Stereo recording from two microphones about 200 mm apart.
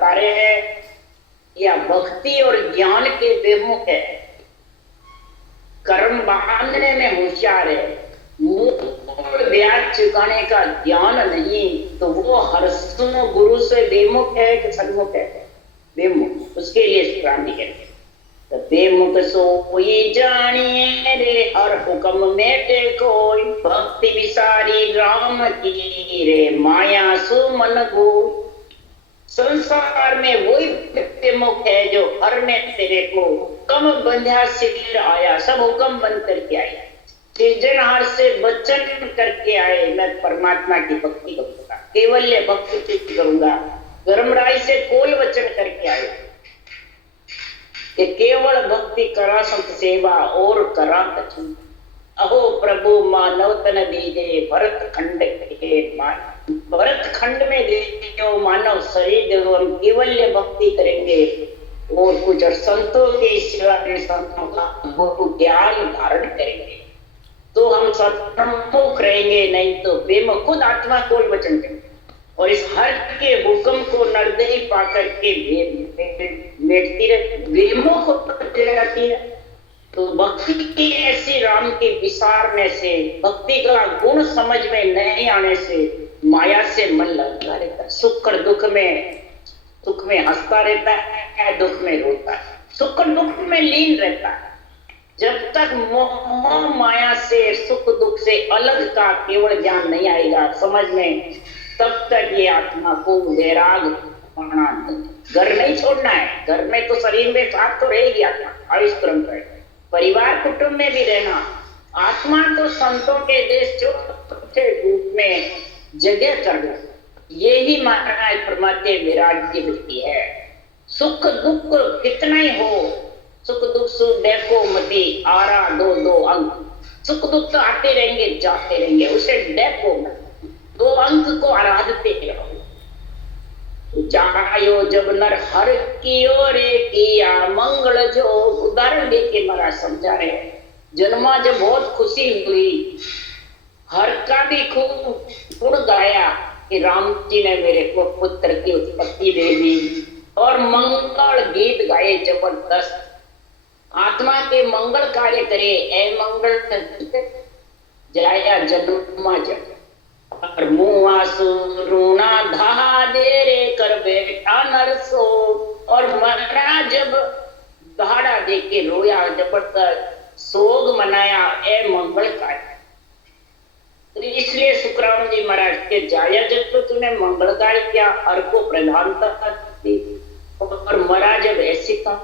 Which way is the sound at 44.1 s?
50° left (ahead or behind).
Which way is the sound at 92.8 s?
50° left (ahead or behind).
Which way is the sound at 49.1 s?
50° left (ahead or behind).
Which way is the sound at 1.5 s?
50° left (ahead or behind).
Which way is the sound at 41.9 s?
50° left (ahead or behind).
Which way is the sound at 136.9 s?
50° left (ahead or behind).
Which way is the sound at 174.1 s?
50° left (ahead or behind).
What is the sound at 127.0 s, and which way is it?
A woman's voice, 50° left (ahead or behind).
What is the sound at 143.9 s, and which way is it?
A man's voice, 50° left (ahead or behind).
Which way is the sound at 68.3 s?
50° left (ahead or behind).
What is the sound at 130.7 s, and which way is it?
A woman's voice, 50° left (ahead or behind).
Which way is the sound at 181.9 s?
50° left (ahead or behind).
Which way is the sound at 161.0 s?
50° left (ahead or behind).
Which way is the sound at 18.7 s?
50° left (ahead or behind).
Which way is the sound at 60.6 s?
50° left (ahead or behind).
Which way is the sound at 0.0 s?
50° left (ahead or behind).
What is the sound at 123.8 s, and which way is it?
A woman's voice, 50° left (ahead or behind).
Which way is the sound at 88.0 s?
50° left (ahead or behind).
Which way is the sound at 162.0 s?
50° left (ahead or behind).